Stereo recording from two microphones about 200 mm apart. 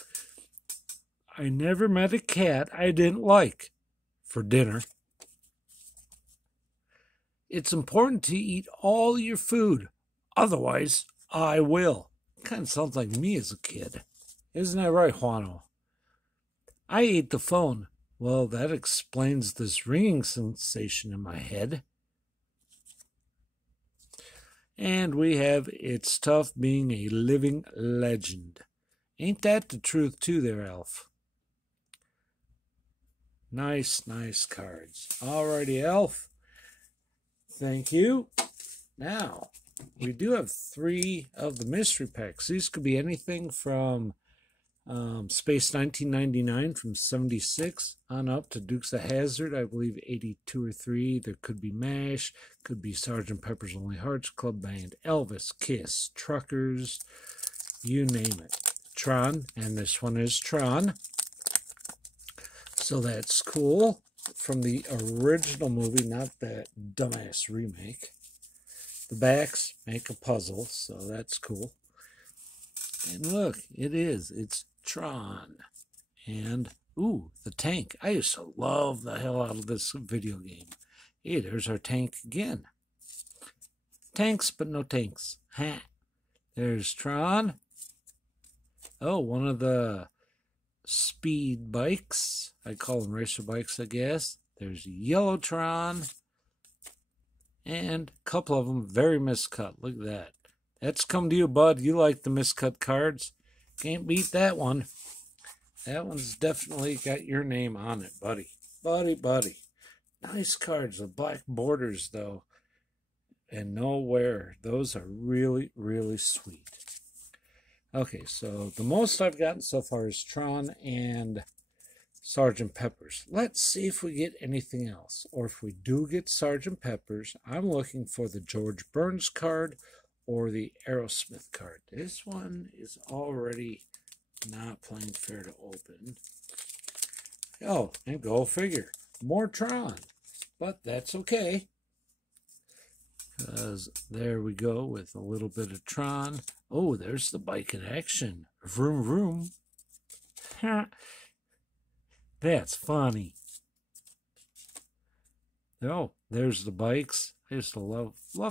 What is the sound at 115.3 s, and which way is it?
Speech, 10° left (ahead or behind).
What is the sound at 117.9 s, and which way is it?
Speech, 5° left (ahead or behind).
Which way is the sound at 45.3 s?
10° right (ahead or behind).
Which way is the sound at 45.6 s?
Centre (ahead or behind).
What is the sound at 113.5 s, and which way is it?
Speech, 5° right (ahead or behind).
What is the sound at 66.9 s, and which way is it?
Speech, 20° left (ahead or behind).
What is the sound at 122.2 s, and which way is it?
Speech, 5° left (ahead or behind).